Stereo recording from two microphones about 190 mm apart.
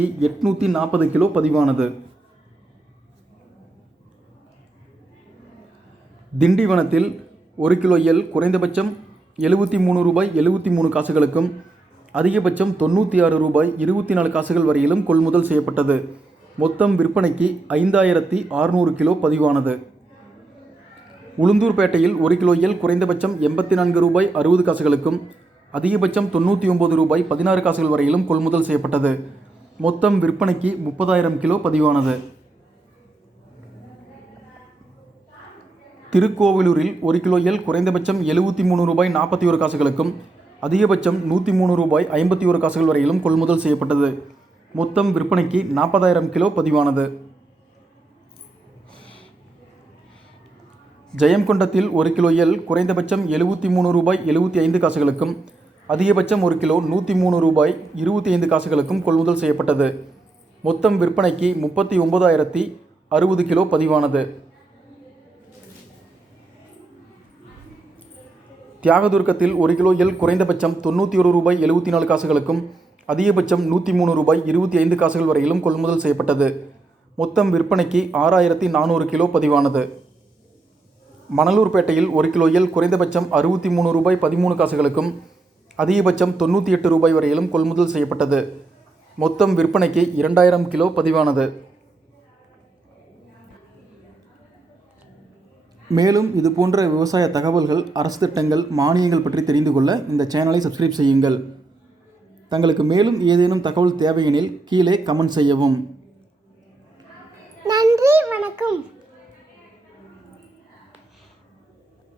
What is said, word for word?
எட்நூற்றி நாற்பது கிலோ பதிவானது. திண்டிவனத்தில் ஒரு கிலோ எல் குறைந்தபட்சம் எழுபத்தி மூணு ரூபாய் எழுபத்தி மூணு காசுகளுக்கும் அதிகபட்சம் தொண்ணூற்றி ஆறு ரூபாய் இருபத்தி நாலு காசுகள் வரையிலும் கொள்முதல் செய்யப்பட்டது. மொத்தம் விற்பனைக்கு ஐந்தாயிரத்தி அறுநூறு கிலோ பதிவானது. உளுந்தூர்பேட்டையில் ஒரு கிலோ எல் குறைந்தபட்சம் எண்பத்தி நான்கு ரூபாய் அறுபது காசுகளுக்கும் அதிகபட்சம் தொண்ணூற்றி ஒம்பது ரூபாய் பதினாறு காசுகள் வரையிலும் கொள்முதல் செய்யப்பட்டது. மொத்தம் விற்பனைக்கு முப்பதாயிரம் கிலோ பதிவானது. திருக்கோவிலூரில் ஒரு கிலோ எல் குறைந்தபட்சம் எழுபத்தி மூணு ரூபாய் நாற்பத்தி ஒரு காசுகளுக்கும் அதிகபட்சம் நூற்றி மூணு ரூபாய் ஐம்பத்தி ஒரு காசுகள் வரையிலும் கொள்முதல் செய்யப்பட்டது. மொத்தம் விற்பனைக்கு நாற்பதாயிரம் கிலோ பதிவானது. ஜெயங்கொண்டத்தில் ஒரு கிலோ எல் குறைந்தபட்சம் எழுபத்தி மூணு ரூபாய் எழுபத்தி ஐந்து காசுகளுக்கும் அதிகபட்சம் ஒரு கிலோ நூற்றி மூணு ரூபாய் இருபத்தி ஐந்து காசுகளுக்கும் கொள்முதல் செய்யப்பட்டது. மொத்தம் விற்பனைக்கு முப்பத்தி ஒன்பதாயிரத்தி அறுபது கிலோ பதிவானது. தியாகதுர்க்கத்தில் ஒரு கிலோ எல் குறைந்தபட்சம் தொண்ணூற்றி ஒரு ரூபாய் எழுபத்தி நாலு காசுகளுக்கும் அதிகபட்சம் நூற்றி மூணு ரூபாய் இருபத்தி ஐந்து காசுகள் வரையிலும் கொள்முதல் செய்யப்பட்டது. மொத்தம் விற்பனைக்கு ஆறாயிரத்தி நானூறு கிலோ பதிவானது. மணலூர்பேட்டையில் ஒரு கிலோ எல் குறைந்தபட்சம் அறுபத்தி மூணு ரூபாய் பதிமூணு காசுகளுக்கும் அதிகபட்சம் தொண்ணூற்றி எட்டு ரூபாய் வரையிலும் கொள்முதல் செய்யப்பட்டது. மொத்தம் விற்பனைக்கு இரண்டாயிரம் கிலோ பதிவானது. மேலும் இது போன்ற விவசாய தகவல்கள், அரசு திட்டங்கள், மானியங்கள் பற்றி தெரிந்து கொள்ள இந்த சேனலை சப்ஸ்கிரைப் செய்யுங்கள். தங்களுக்கு மேலும் ஏதேனும் தகவல் தேவையெனில் கீழே கமெண்ட் செய்யவும். நன்றி, வணக்கம்.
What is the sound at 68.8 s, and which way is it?
A man's voice, 5° right (ahead or behind).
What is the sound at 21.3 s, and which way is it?
A man's voice, 5° right (ahead or behind).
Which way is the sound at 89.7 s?
Centre (ahead or behind).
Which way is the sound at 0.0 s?
Centre (ahead or behind).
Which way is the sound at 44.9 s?
5° right (ahead or behind).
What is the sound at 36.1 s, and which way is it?
Speech, 5° right (ahead or behind).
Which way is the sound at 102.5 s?
20° right (ahead or behind).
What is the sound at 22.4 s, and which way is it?
A man's voice, 5° right (ahead or behind).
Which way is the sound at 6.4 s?
Centre (ahead or behind).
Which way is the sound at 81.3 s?
Centre (ahead or behind).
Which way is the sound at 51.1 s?
Centre (ahead or behind).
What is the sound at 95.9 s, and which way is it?
Speech, 20° right (ahead or behind).